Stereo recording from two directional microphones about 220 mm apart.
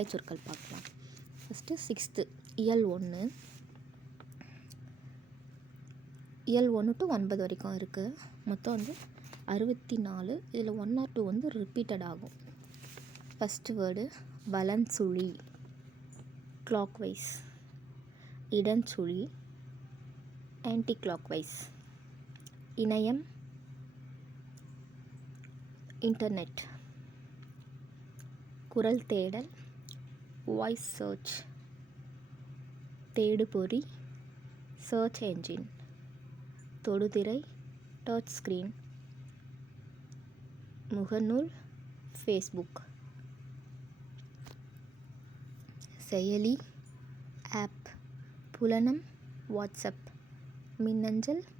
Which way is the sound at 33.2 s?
10° right (ahead or behind).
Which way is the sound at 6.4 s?
20° right (ahead or behind).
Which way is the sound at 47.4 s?
15° right (ahead or behind).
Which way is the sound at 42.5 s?
10° right (ahead or behind).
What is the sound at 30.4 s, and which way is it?
A woman's voice, 10° right (ahead or behind).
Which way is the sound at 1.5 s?
25° right (ahead or behind).